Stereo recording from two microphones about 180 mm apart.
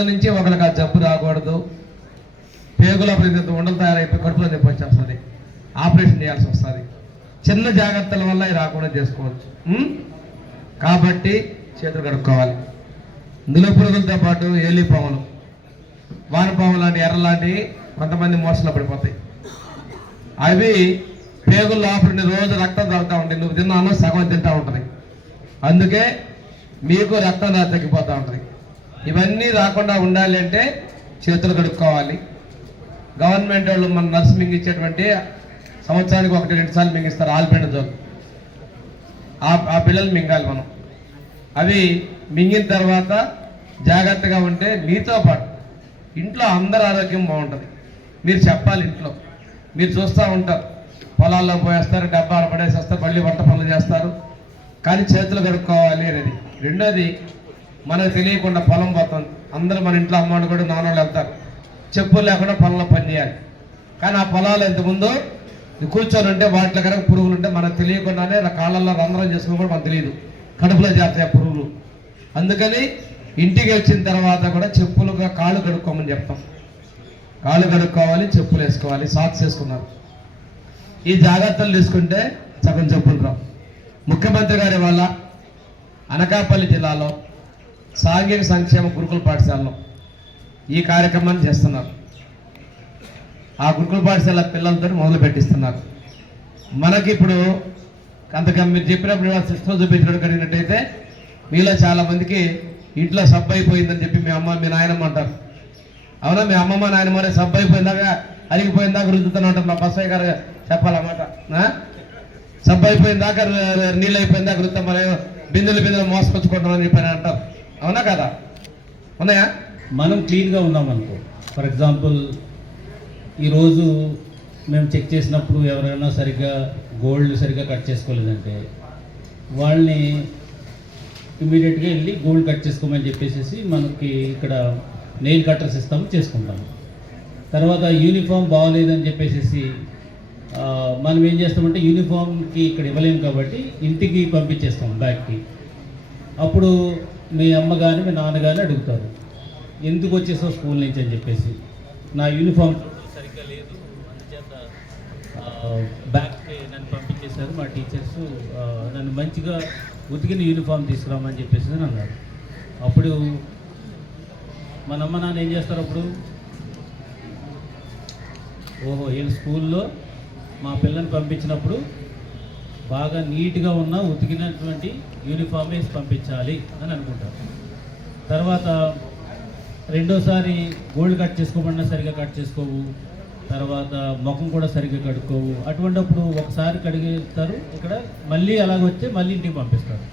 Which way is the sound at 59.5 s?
25° right (ahead or behind).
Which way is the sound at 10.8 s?
40° right (ahead or behind).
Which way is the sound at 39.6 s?
40° right (ahead or behind).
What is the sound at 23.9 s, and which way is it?
A man's voice, 35° right (ahead or behind).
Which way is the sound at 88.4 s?
20° right (ahead or behind).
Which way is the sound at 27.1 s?
35° right (ahead or behind).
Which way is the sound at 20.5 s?
40° right (ahead or behind).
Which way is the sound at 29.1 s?
40° right (ahead or behind).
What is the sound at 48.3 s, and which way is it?
A man's voice, 35° right (ahead or behind).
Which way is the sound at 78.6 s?
20° right (ahead or behind).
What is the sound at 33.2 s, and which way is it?
A man's voice, 35° right (ahead or behind).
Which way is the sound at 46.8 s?
35° right (ahead or behind).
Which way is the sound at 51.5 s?
35° right (ahead or behind).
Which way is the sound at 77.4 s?
40° right (ahead or behind).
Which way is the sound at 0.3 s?
20° right (ahead or behind).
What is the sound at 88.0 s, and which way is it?
A man's voice, 40° right (ahead or behind).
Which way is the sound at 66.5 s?
40° right (ahead or behind).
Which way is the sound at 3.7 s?
35° right (ahead or behind).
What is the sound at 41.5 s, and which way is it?
A man's voice, 35° right (ahead or behind).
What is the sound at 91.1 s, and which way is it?
A man's voice, 35° right (ahead or behind).